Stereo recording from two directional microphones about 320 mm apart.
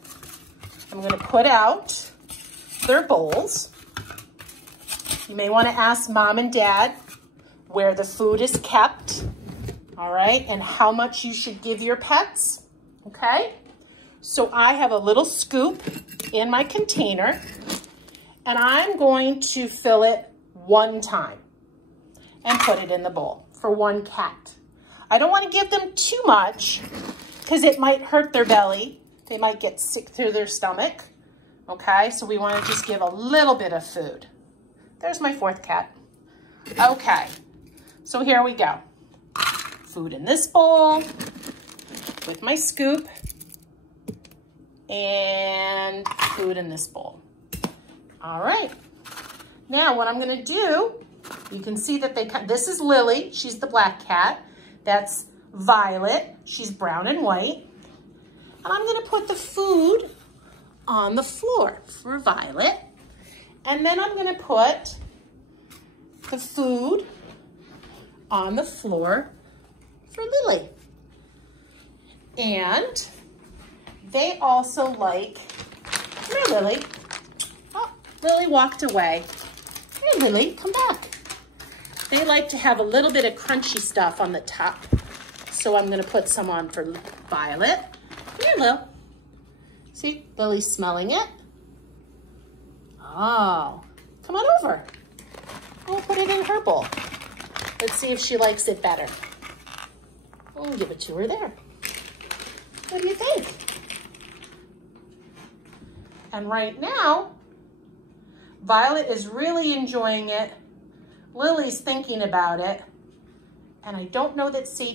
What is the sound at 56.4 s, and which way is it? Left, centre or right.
Speech, centre.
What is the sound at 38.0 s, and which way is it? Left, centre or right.
Speech, centre.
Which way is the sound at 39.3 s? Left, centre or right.
Right.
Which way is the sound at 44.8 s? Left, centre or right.
Centre.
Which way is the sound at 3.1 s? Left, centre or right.
Centre.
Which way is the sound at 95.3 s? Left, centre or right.
Centre.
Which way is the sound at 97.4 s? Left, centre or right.
Centre.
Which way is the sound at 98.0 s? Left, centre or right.
Centre.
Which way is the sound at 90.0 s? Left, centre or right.
Centre.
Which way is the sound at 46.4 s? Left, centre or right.
Centre.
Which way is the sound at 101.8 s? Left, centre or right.
Left.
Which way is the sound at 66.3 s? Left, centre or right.
Centre.